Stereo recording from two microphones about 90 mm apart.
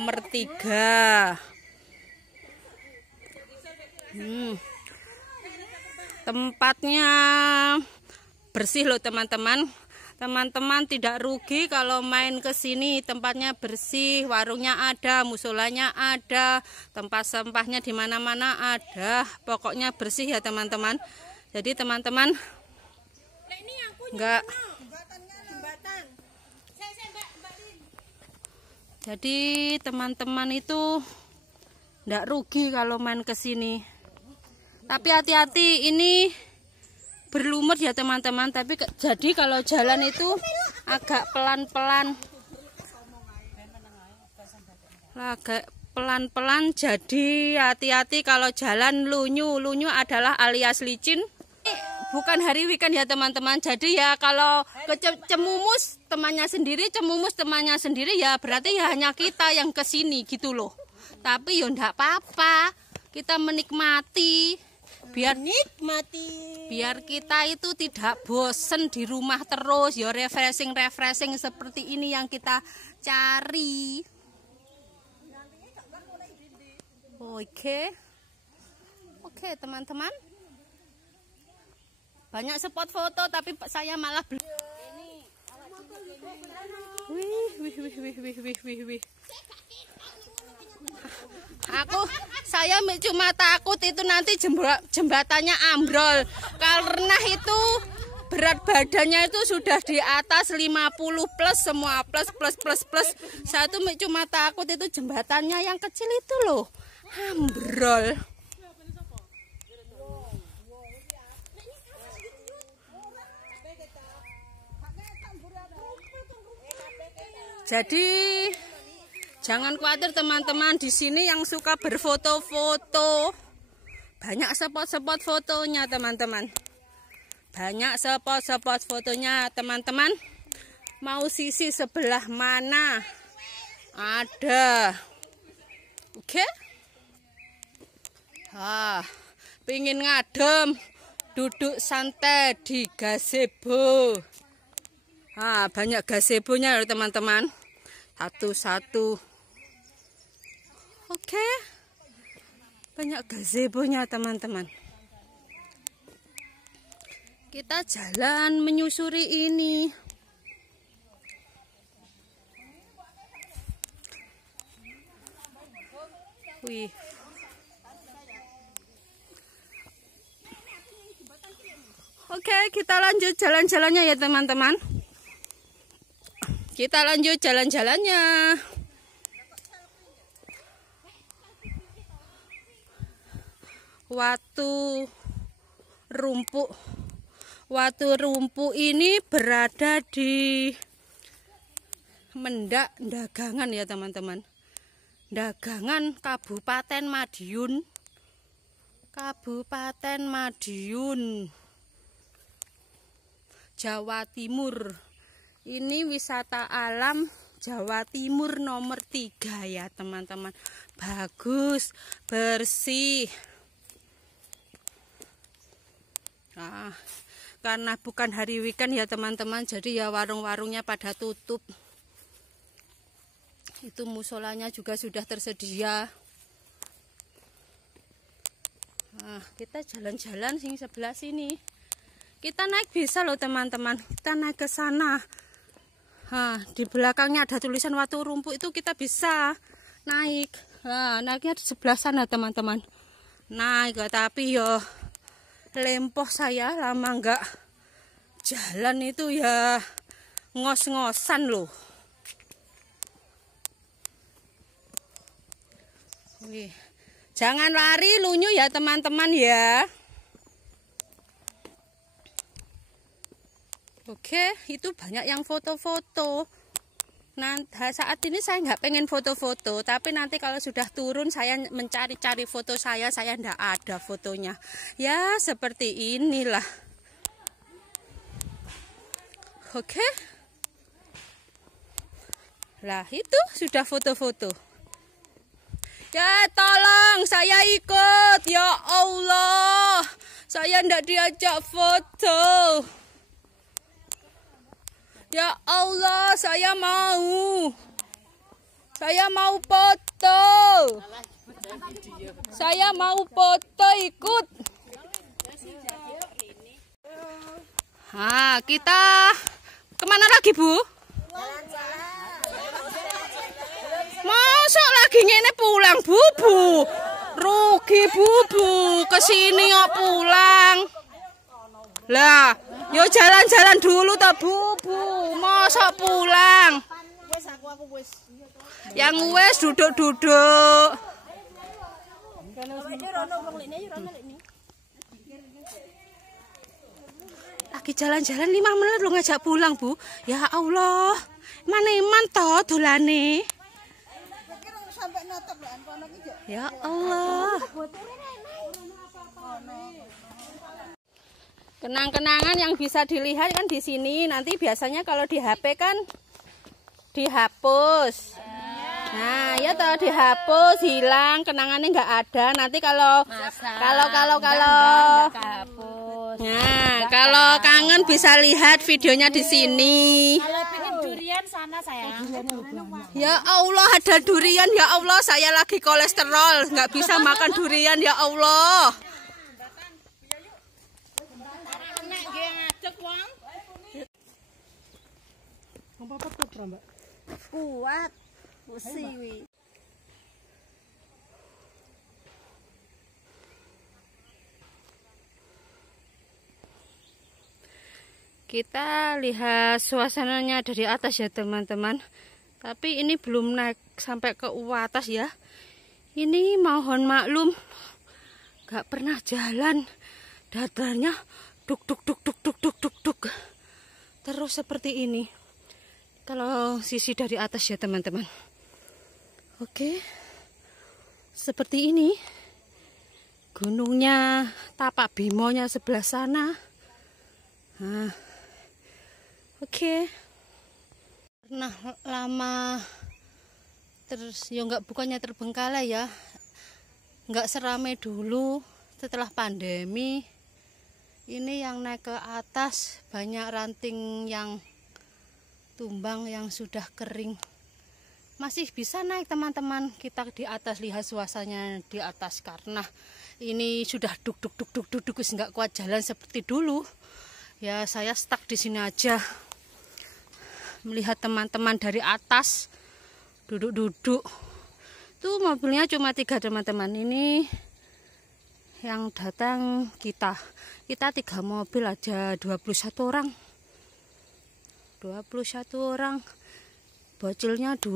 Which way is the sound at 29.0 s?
Centre (ahead or behind).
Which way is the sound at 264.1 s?
15° left (ahead or behind).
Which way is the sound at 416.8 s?
10° left (ahead or behind).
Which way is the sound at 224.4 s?
15° right (ahead or behind).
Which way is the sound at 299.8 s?
45° left (ahead or behind).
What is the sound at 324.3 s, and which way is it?
Speech, 35° left (ahead or behind).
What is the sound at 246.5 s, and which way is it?
A woman's voice, 45° left (ahead or behind).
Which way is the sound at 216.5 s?
5° left (ahead or behind).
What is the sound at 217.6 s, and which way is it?
Speech, 20° left (ahead or behind).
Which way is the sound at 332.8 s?
25° right (ahead or behind).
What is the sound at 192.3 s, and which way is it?
Speech, 15° right (ahead or behind).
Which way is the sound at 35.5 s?
15° left (ahead or behind).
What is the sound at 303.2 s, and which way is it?
Speech, 90° left.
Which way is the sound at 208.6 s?
15° left (ahead or behind).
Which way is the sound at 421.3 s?
50° left (ahead or behind).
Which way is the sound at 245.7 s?
25° left (ahead or behind).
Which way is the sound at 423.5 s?
50° left (ahead or behind).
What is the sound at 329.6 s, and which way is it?
A man's voice, 25° left (ahead or behind).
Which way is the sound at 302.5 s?
50° left (ahead or behind).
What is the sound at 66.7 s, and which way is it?
Speech, centre (ahead or behind).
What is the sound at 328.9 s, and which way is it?
Speech, 10° left (ahead or behind).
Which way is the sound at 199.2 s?
10° right (ahead or behind).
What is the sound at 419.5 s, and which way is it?
Speech, 45° left (ahead or behind).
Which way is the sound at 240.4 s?
65° left (ahead or behind).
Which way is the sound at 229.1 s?
5° right (ahead or behind).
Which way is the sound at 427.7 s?
40° left (ahead or behind).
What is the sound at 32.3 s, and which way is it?
Speech, 45° left (ahead or behind).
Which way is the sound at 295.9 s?
35° left (ahead or behind).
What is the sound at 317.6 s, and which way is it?
Speech, 15° right (ahead or behind).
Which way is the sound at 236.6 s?
55° left (ahead or behind).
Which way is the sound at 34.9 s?
35° left (ahead or behind).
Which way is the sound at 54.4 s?
20° left (ahead or behind).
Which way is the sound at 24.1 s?
5° left (ahead or behind).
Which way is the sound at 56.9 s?
5° left (ahead or behind).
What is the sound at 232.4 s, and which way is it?
Speech, 10° left (ahead or behind).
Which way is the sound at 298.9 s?
35° left (ahead or behind).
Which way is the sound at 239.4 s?
25° left (ahead or behind).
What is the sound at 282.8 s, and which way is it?
Speech, 25° left (ahead or behind).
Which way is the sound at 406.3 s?
15° left (ahead or behind).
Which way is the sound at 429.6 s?
20° left (ahead or behind).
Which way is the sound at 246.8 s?
25° left (ahead or behind).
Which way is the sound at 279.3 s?
20° left (ahead or behind).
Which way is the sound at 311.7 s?
40° left (ahead or behind).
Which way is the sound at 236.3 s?
45° left (ahead or behind).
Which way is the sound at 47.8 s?
5° left (ahead or behind).